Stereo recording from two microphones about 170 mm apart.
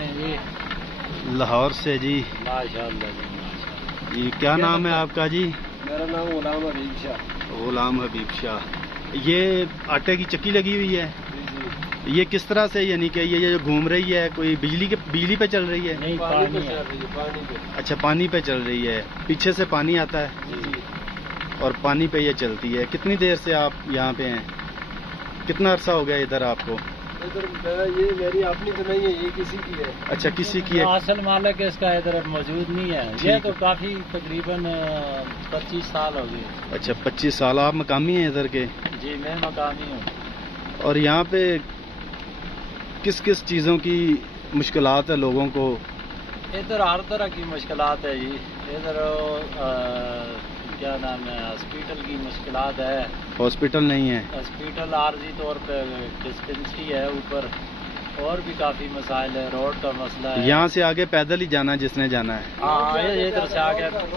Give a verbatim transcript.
लाहौर से जी। माशाअल्लाह जी माशाअल्लाह। ये क्या नाम है आपका जी? मेरा नाम गुलाम हबीब शाह। गुलाम हबीब शाह। ये आटे की चक्की लगी हुई है, ये किस तरह से, यानी कि ये जो घूम रही है कोई बिजली के बिजली पे चल रही है? नहीं, पानी पे चल रही है। पानी पे। अच्छा, पानी पे चल रही है, पीछे से पानी आता है जी। और पानी पे ये चलती है। कितनी देर से आप यहाँ पे हैं? कितना अरसा हो गया इधर आपको? इधर ये मेरी अपनी तो नहीं है, ये किसी की है। अच्छा, किसी की है। असल मालिक इसका इधर मौजूद नहीं है। ये तो काफी तकरीबन पच्चीस साल हो गए। अच्छा, पच्चीस साल। आप मकामी हैं इधर के? जी, मैं मकामी हूँ। और यहाँ पे किस किस चीज़ों की मुश्किलात है लोगों को? इधर हर तरह की मुश्किलात है जी। इधर क्या नाम है, हॉस्पिटल की मुश्किलात है। हॉस्पिटल नहीं है? हॉस्पिटल आर्जी तौर पे डिस्पेंसरी है ऊपर, और भी काफी मसाइल है। रोड का मसला है। यहाँ से आगे पैदल ही जाना जिसने जाना है? हाँ, इधर से आगे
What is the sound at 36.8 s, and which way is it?
Speech, centre (ahead or behind).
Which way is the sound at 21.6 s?
10° left (ahead or behind).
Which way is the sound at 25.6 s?
15° left (ahead or behind).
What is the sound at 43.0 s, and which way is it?
Speech, 10° left (ahead or behind).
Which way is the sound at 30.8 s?
50° right (ahead or behind).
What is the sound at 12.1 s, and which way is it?
Speech, centre (ahead or behind).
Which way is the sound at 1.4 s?
Centre (ahead or behind).